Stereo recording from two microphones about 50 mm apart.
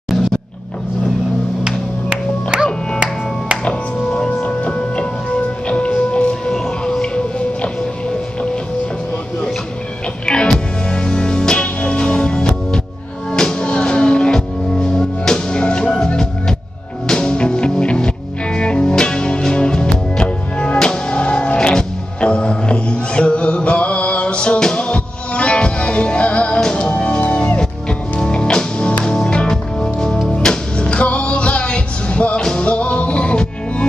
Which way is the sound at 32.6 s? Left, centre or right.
Left.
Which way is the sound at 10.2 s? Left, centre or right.
Centre.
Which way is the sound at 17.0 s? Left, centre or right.
Centre.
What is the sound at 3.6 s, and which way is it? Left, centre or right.
Music, left.